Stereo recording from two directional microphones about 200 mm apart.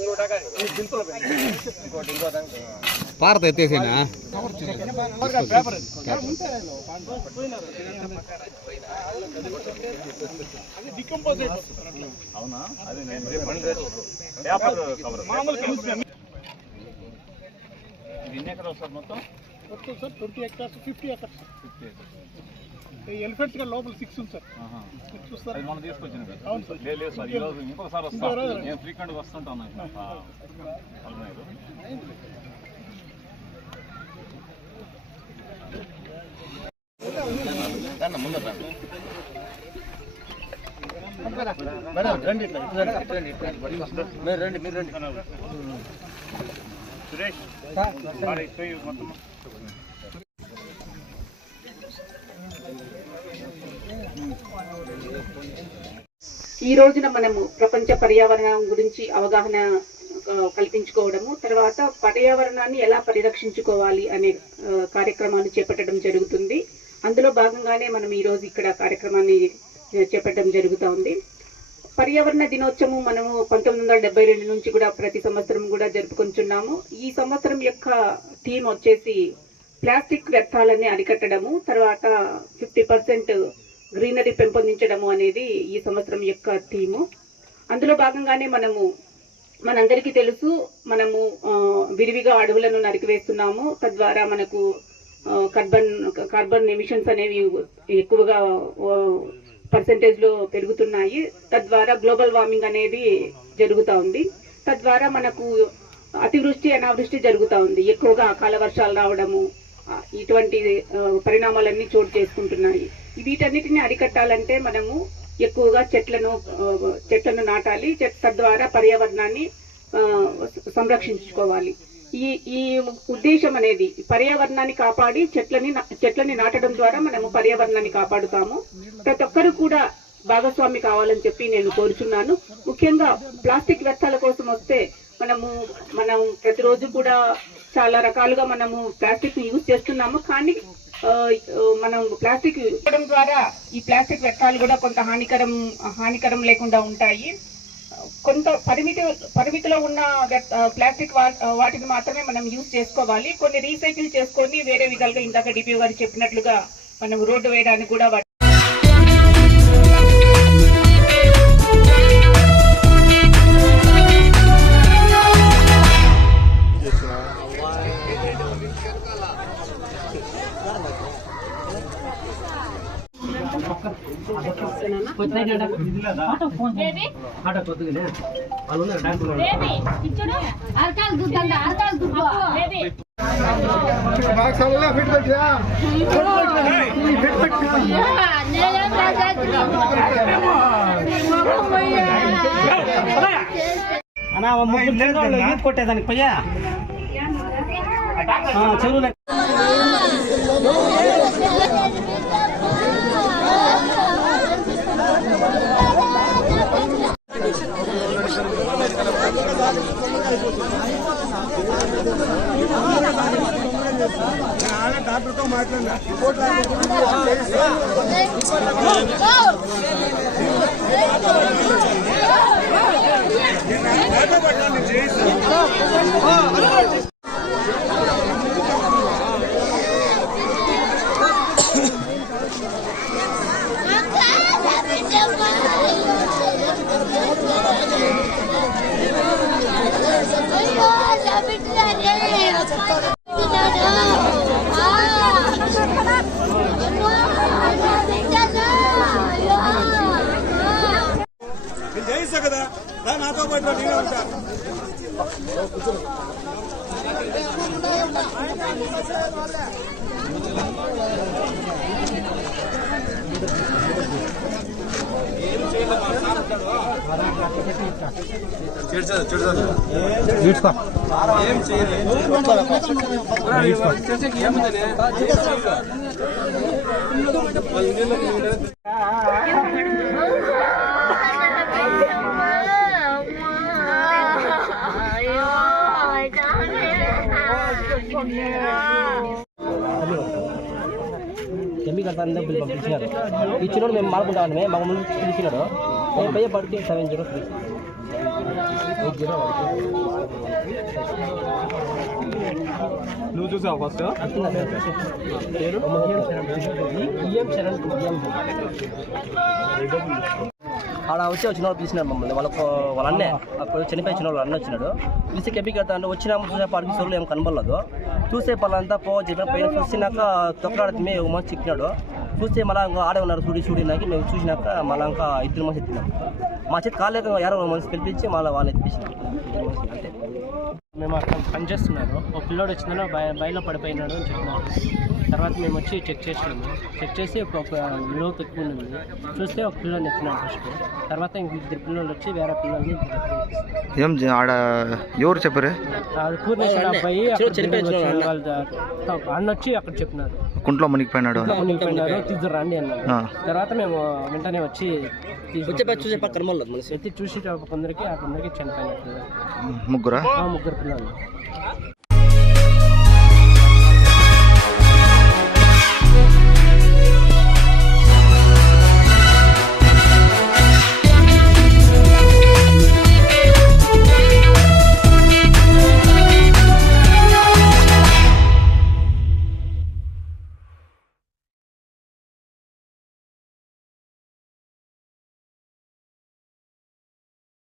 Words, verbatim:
పారత ఎత్తేసేనా అవునా అది ఎన్ని ఎకరాలు సార్ మొత్తం sir twenty acres fifty acres fifty acres elephants గా లోపల సిక్స్ ఉంది సార్ చూస్తారు అది మనం తీసుకొచ్చింది అవును సార్ లేదు సార్ ఈ రోజు ఇంకొకసారి వస్తాను నేను ఫ్రీక్వెంట్ గా వస్తుంటాను రండి రండి మీరు రండి సురేష్ మొత్తం ఈ రోజున మనము ప్రపంచ పర్యావరణం గురించి అవగాహన కల్పించుకోవడము, తర్వాత పర్యావరణాన్ని ఎలా పరిరక్షించుకోవాలి అనే కార్యక్రమాన్ని చేపట్టడం జరుగుతుంది. అందులో భాగంగానే మనం ఈరోజు ఇక్కడ కార్యక్రమాన్ని చేపట్టడం జరుగుతూ ఉంది. పర్యావరణ దినోత్సవం మనము పంతొమ్మిది వందల డెబ్బై రెండు నుంచి కూడా ప్రతి సంవత్సరం కూడా జరుపుకుంటున్నాము. ఈ సంవత్సరం యొక్క థీమ్ వచ్చేసి ప్లాస్టిక్ వ్యర్థాలని అరికట్టడము, తర్వాత ఫిఫ్టీ పర్సెంట్ గ్రీనరీ పెంపొందించడము అనేది ఈ సంవత్సరం యొక్క థీము. అందులో భాగంగానే మనము మనందరికీ తెలుసు మనము విరివిగా అడవులను నరికివేస్తున్నాము. తద్వారా మనకు కార్బన్ కార్బన్ ఎమిషన్స్ అనేవి ఎక్కువగా పర్సెంటేజ్ లో పెరుగుతున్నాయి. తద్వారా గ్లోబల్ వార్మింగ్ అనేది జరుగుతూ ఉంది. తద్వారా మనకు అతివృష్టి అనావృష్టి జరుగుతూ ఉంది. ఎక్కువగా అకాల వర్షాలు రావడము, ఇటువంటి పరిణామాలన్నీ చోటు చేసుకుంటున్నాయి. వీటన్నిటిని అరికట్టాలంటే మనము ఎక్కువగా చెట్లను చెట్లను నాటాలి. తద్వారా పర్యావరణాన్ని సంరక్షించుకోవాలి. ఈ ఈ ఉద్దేశం అనేది పర్యావరణాన్ని కాపాడి చెట్లని చెట్లని నాటడం ద్వారా మనము పర్యావరణాన్ని కాపాడుతాము. ప్రతి ఒక్కరు కూడా భాగస్వామి కావాలని చెప్పి నేను కోరుచున్నాను. ముఖ్యంగా ప్లాస్టిక్ వ్యర్థాల కోసం వస్తే మనము మనం ప్రతిరోజు కూడా చాలా రకాలుగా మనము ప్లాస్టిక్ ని యూజ్ చేస్తున్నాము. కానీ మనం ప్లాస్టిక్ ఇవ్వడం ద్వారా ఈ ప్లాస్టిక్ వ్యర్థాలు కూడా కొంత హానికరం హానికరం లేకుండా ఉంటాయి. కొంత పరిమితి పరిమితిలో ఉన్న ప్లాస్టిక్ వాటిని మాత్రమే మనం యూజ్ చేసుకోవాలి. కొన్ని రీసైకిల్ చేసుకొని వేరే విధాలుగా ఇందాక డిపి గారు చెప్పినట్లుగా మనం రోడ్డు వేయడానికి కూడా కొట్టేదానికి పోయా చెరువులే డాక్టర్తో మాట్లాడినా చేయిస్తా కదా నాతో పాటు నేనే ఉంటా ఏం చేయలేదు కెమికల్స్ అందరూ బిల్ పంపించినారు ఇచ్చినోడు మేము మాడుకుంటామండి మేము మాకు ముందు పిలిచినాడు నేను పయ్య పడితే seven zero three eight zero నువ్వు చూసావు ఫస్ట్ పేరు ఈఎం శరణ్ ఆడ వచ్చి వచ్చిన వాళ్ళు పిలిచినారు మమ్మల్ని వాళ్ళ వాళ్ళ అన్నే అప్పుడు చనిపోయి వచ్చిన వాళ్ళు అన్న వచ్చినాడు పిలిచి కెమికల్ అంటే వచ్చినాము చూసే పాడికి సోర్లు ఏం కనబడలేదు చూసే వాళ్ళంతా పో చెప్పిన పైన చూసినాక తొక్కడాడితే ఒక మంచి చెప్పినాడు చూస్తే మళ్ళీ ఇంకా ఆడే ఉన్నారు చూడి చూడినాకి మేము చూసినాక మళ్ళీ ఇంకా ఇద్దరు మంది ఎత్తినాం మా చేతి కాలేక ఎవరో మనిషి పిలిపించి మళ్ళీ వాళ్ళని ఎత్తిపించినాం అంతే మేము అక్కడ పనిచేస్తున్నాను ఒక పిల్లోడు వచ్చిందని బయలో పడిపోయినాడు అని చెప్పినాడు తర్వాత మేము వచ్చి చెక్ చేసినాము చెక్ చేసి ఒక లో ఎక్కువ ఉంది చూస్తే ఒక పిల్లోని ఎత్తినాడు ఫస్ట్ తర్వాత ఇంక ఇద్దరు పిల్లలు వచ్చి వేరే పిల్లల్ని ఏం ఆడ ఎవరు చెప్పారు పూర్ణేశ్వర అబ్బాయి అన్న వచ్చి అక్కడ చెప్పినారు కుంట్లో మునిగిపోయినాడు మునిగిపోయినారు తీద్దరు రండి అన్నారు తర్వాత మేము వెంటనే వచ్చి ఎత్తి చూసి కొందరికి ఆ కొందరికి చనిపోయినట్టు ముగ్గురు ముగ్గురు పిల్లలు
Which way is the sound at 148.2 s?
35° left (ahead or behind).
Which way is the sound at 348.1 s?
30° left (ahead or behind).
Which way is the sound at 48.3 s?
5° left (ahead or behind).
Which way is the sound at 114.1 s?
50° right (ahead or behind).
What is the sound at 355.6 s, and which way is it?
Speech, 65° left (ahead or behind).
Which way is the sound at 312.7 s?
15° left (ahead or behind).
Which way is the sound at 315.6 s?
15° left (ahead or behind).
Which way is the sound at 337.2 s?
35° left (ahead or behind).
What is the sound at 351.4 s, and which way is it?
Speech, 25° left (ahead or behind).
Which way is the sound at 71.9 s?
50° right (ahead or behind).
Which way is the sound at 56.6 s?
40° right (ahead or behind).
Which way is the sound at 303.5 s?
10° left (ahead or behind).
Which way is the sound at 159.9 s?
Centre (ahead or behind).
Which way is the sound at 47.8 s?
25° right (ahead or behind).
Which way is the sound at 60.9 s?
35° right (ahead or behind).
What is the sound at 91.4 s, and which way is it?
Speech, 50° right (ahead or behind).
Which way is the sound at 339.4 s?
30° left (ahead or behind).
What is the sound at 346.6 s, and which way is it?
Speech, 65° left (ahead or behind).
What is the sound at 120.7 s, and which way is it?
Speech, 50° right (ahead or behind).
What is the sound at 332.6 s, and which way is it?
Speech, 25° left (ahead or behind).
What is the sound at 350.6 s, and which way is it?
A man's voice, 10° left (ahead or behind).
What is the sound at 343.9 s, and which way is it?
Speech, 10° left (ahead or behind).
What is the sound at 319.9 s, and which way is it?
Speech, 15° left (ahead or behind).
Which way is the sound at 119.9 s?
50° right (ahead or behind).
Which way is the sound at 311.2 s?
25° left (ahead or behind).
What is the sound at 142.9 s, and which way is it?
Speech, 50° left (ahead or behind).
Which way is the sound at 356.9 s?
35° left (ahead or behind).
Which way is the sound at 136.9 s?
40° right (ahead or behind).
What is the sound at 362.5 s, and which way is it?
Music, centre (ahead or behind).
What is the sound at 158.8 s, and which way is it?
Music, centre (ahead or behind).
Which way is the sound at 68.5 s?
45° right (ahead or behind).